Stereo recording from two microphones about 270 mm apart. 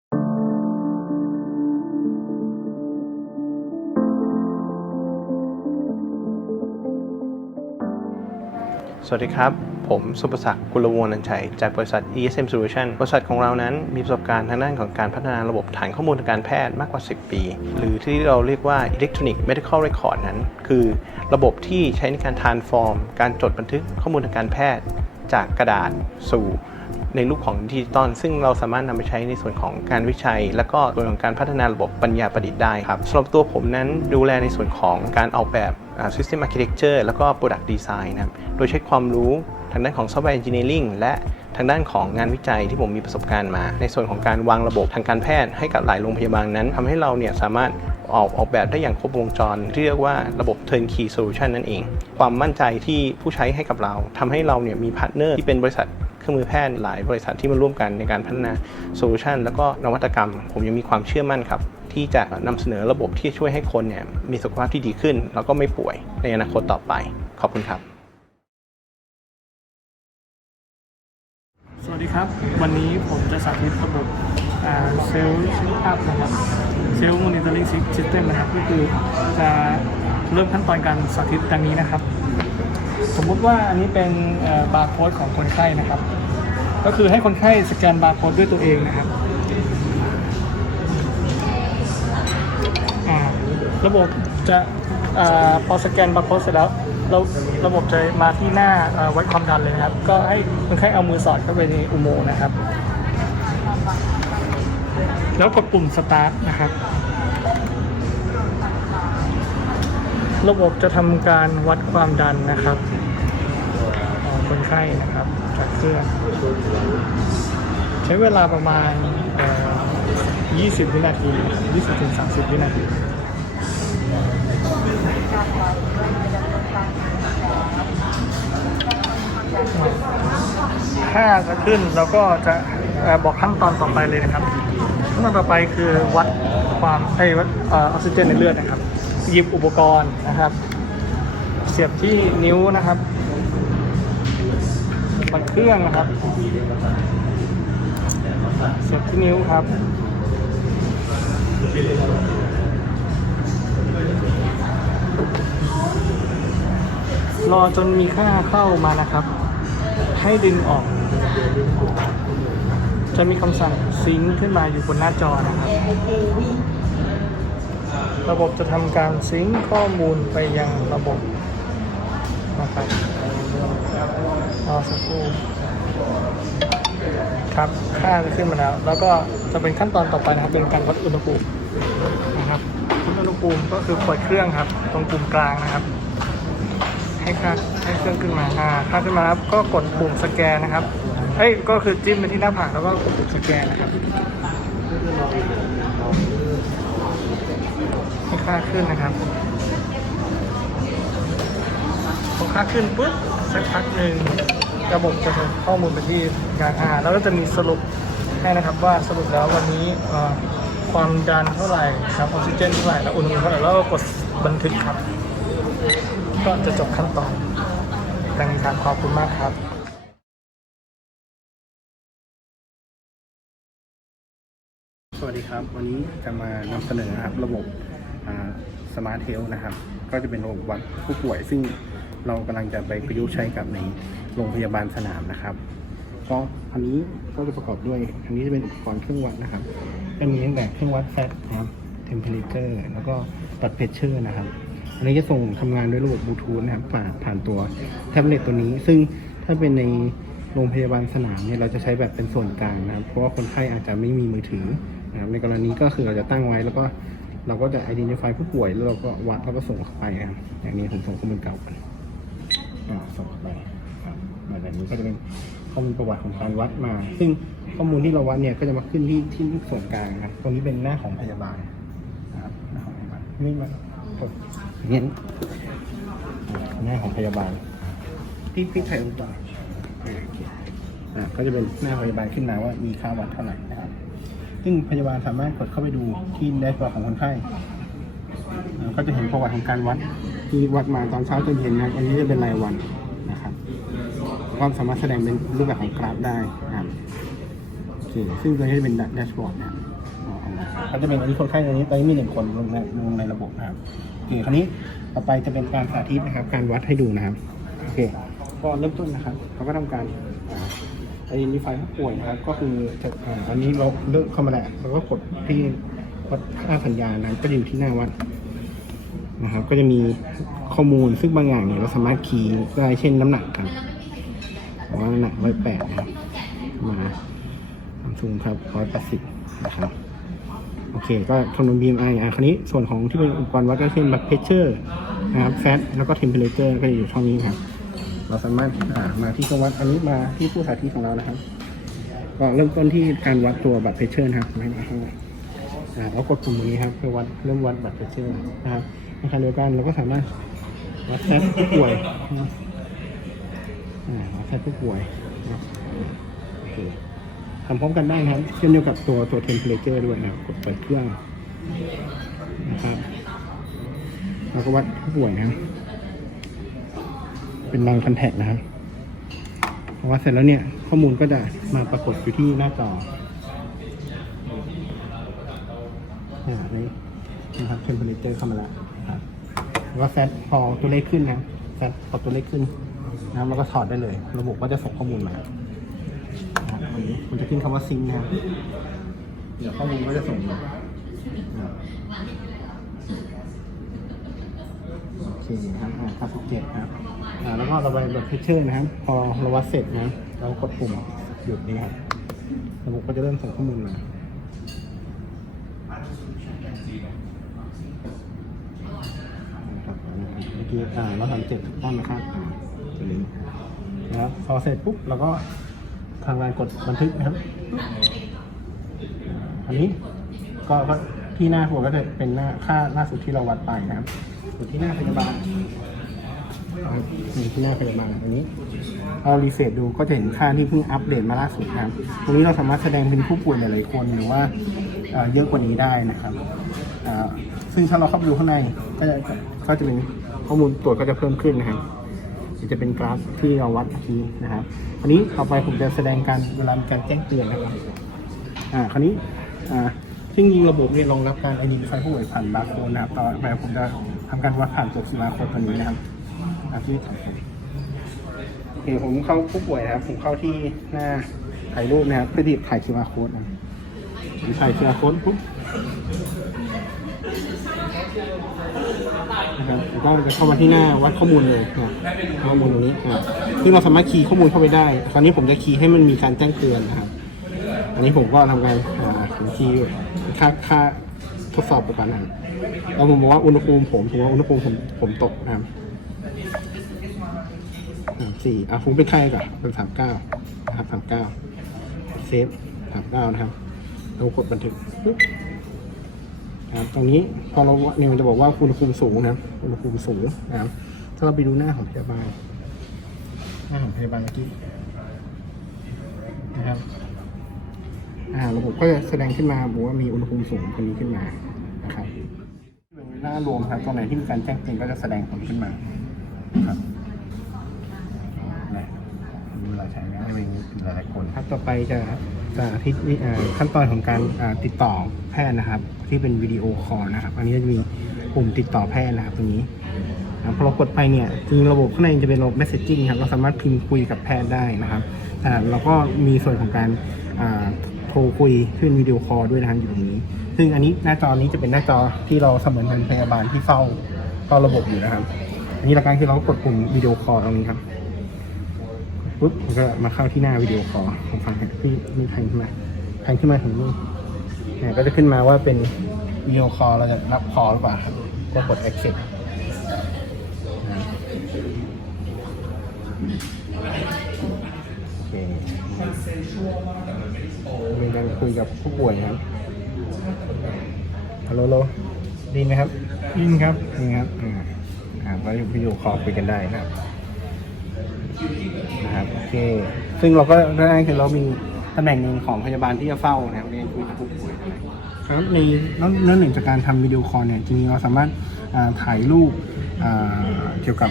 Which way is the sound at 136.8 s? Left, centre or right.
Centre.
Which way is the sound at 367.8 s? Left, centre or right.
Right.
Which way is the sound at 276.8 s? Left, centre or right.
Right.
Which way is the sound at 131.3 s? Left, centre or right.
Centre.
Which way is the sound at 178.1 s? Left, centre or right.
Centre.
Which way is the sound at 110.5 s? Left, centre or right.
Left.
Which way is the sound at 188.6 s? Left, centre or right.
Centre.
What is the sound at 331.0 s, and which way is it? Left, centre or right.
Speech, right.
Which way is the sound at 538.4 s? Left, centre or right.
Centre.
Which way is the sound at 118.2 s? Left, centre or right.
Left.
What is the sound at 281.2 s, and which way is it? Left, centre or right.
Speech, right.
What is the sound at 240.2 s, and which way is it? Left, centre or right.
Speech, right.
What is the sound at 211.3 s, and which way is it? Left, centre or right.
Speech, centre.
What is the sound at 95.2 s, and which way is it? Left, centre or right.
Speech, centre.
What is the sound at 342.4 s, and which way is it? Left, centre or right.
Speech, right.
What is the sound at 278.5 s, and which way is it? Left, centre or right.
Speech, right.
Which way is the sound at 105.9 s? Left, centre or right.
Left.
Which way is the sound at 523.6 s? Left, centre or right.
Centre.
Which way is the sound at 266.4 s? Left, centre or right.
Right.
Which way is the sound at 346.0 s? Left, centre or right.
Right.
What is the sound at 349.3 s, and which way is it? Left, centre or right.
Speech, right.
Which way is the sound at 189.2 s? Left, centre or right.
Centre.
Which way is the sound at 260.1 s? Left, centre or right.
Right.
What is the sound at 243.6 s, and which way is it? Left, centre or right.
Speech, right.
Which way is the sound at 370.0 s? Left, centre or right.
Right.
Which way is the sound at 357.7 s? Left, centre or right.
Right.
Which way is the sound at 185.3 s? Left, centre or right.
Centre.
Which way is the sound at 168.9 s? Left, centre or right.
Centre.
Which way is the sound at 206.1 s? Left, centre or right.
Centre.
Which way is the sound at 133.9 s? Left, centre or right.
Centre.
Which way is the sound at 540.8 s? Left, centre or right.
Centre.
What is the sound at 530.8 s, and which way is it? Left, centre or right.
Speech, centre.